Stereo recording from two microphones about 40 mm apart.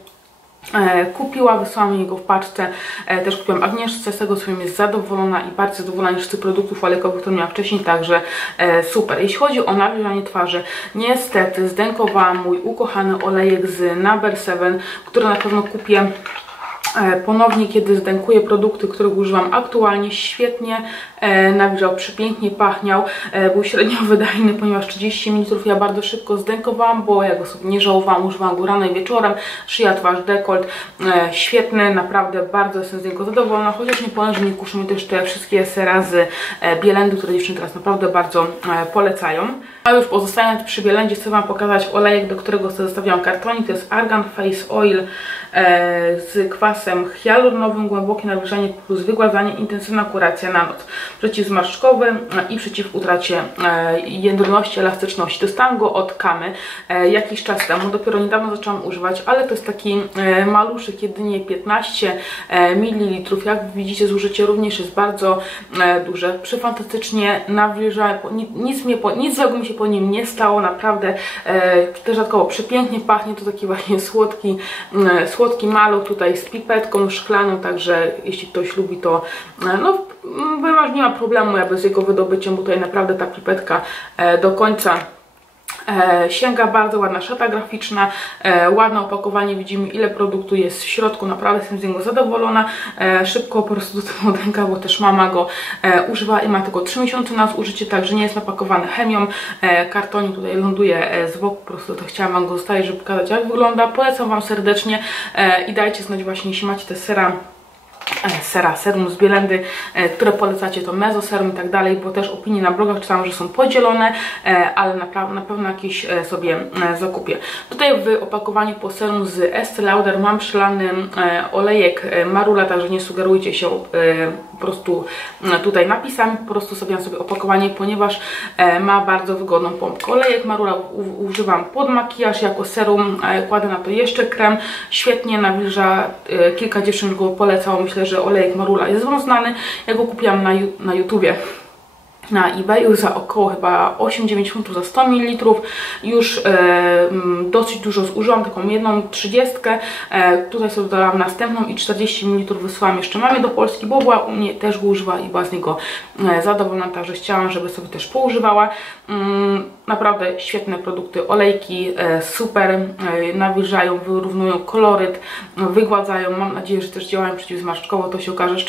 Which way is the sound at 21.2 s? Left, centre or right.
Centre.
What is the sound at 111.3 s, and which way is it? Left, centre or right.
Speech, centre.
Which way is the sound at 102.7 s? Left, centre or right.
Centre.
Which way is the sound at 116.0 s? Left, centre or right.
Left.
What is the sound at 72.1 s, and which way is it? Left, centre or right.
Speech, centre.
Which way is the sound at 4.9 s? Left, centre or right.
Centre.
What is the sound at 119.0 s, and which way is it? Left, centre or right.
Speech, left.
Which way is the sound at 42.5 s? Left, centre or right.
Left.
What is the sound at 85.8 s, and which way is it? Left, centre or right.
Speech, centre.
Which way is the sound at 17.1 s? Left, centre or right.
Centre.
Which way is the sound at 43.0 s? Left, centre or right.
Centre.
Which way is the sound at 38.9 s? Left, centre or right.
Centre.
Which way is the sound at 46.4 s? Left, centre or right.
Left.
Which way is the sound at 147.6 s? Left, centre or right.
Centre.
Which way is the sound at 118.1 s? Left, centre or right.
Centre.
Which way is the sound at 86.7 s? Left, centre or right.
Centre.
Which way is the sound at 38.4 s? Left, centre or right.
Left.